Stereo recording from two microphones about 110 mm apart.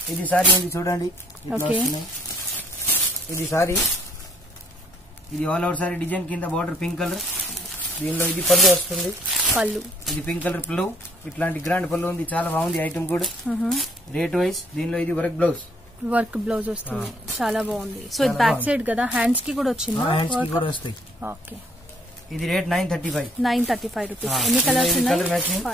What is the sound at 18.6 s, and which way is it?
Speech, 15° right (ahead or behind).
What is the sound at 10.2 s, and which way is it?
Speech, 15° left (ahead or behind).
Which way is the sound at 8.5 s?
Centre (ahead or behind).